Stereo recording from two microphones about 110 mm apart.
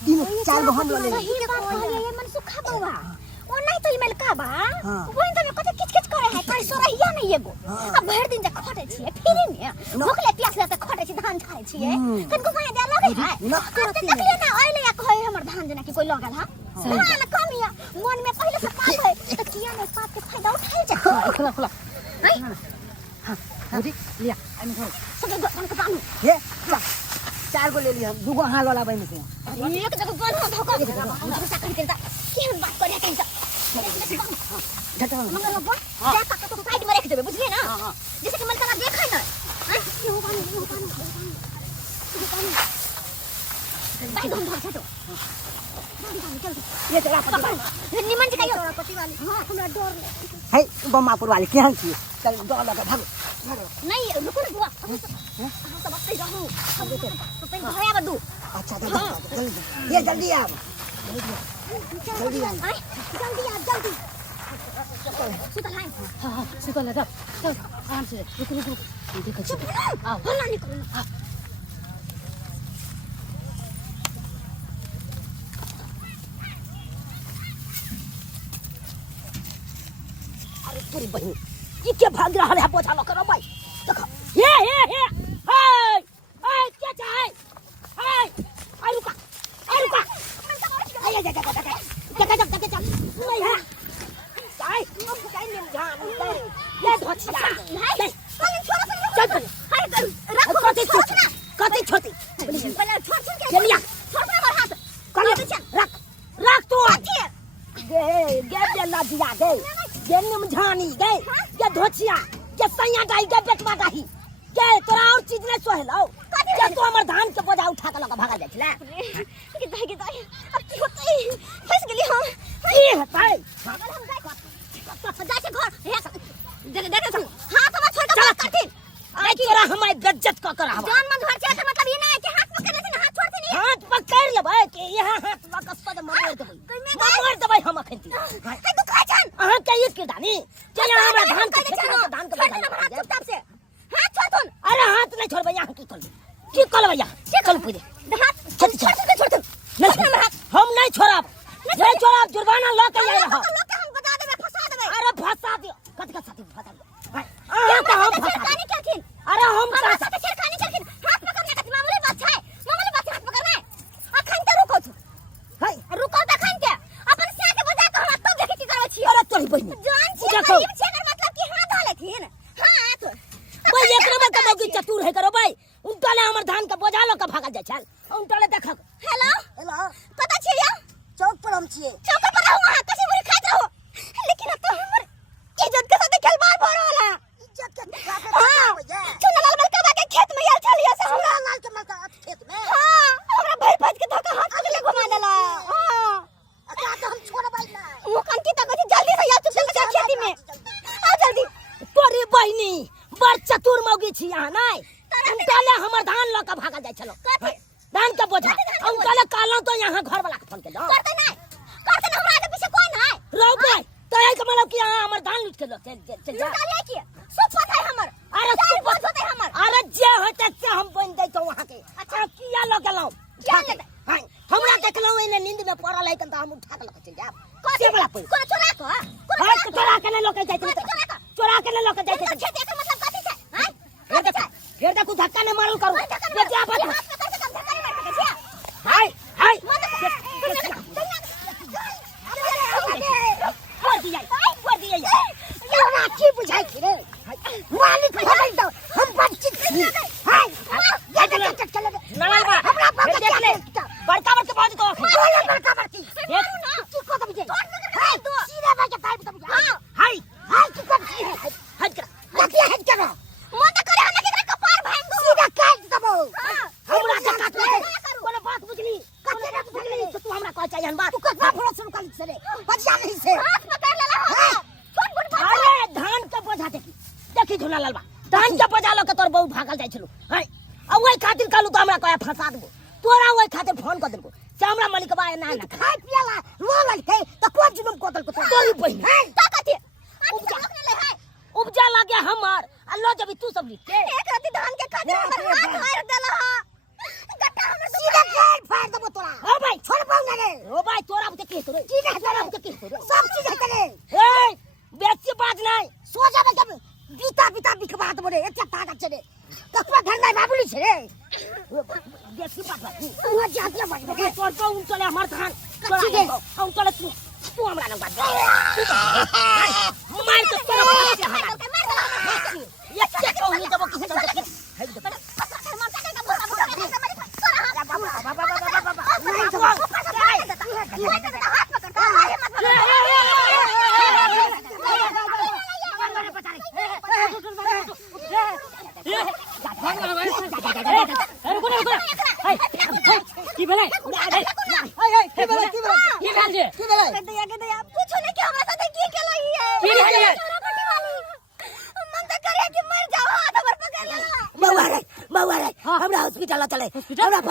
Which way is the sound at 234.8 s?
45° right (ahead or behind).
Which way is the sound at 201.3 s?
20° right (ahead or behind).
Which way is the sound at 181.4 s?
45° right (ahead or behind).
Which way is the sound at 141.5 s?
20° right (ahead or behind).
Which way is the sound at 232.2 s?
Centre (ahead or behind).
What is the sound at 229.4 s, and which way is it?
Speech, 20° right (ahead or behind).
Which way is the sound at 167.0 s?
15° right (ahead or behind).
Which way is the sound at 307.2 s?
15° right (ahead or behind).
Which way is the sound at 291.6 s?
50° left (ahead or behind).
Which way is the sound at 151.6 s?
15° right (ahead or behind).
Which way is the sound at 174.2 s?
10° left (ahead or behind).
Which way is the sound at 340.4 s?
10° right (ahead or behind).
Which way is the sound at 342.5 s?
70° right (ahead or behind).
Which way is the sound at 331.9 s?
20° right (ahead or behind).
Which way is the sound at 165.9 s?
10° right (ahead or behind).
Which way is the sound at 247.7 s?
15° right (ahead or behind).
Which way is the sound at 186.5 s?
10° right (ahead or behind).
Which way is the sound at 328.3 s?
Centre (ahead or behind).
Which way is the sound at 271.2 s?
10° right (ahead or behind).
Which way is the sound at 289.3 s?
Centre (ahead or behind).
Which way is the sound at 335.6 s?
35° left (ahead or behind).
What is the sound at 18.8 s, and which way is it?
Speech, 35° left (ahead or behind).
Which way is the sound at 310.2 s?
5° left (ahead or behind).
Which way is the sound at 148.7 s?
35° right (ahead or behind).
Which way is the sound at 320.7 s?
15° right (ahead or behind).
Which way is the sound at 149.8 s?
10° left (ahead or behind).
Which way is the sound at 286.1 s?
15° right (ahead or behind).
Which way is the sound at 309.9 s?
15° right (ahead or behind).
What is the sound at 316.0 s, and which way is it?
Speech, 10° right (ahead or behind).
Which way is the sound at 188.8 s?
35° right (ahead or behind).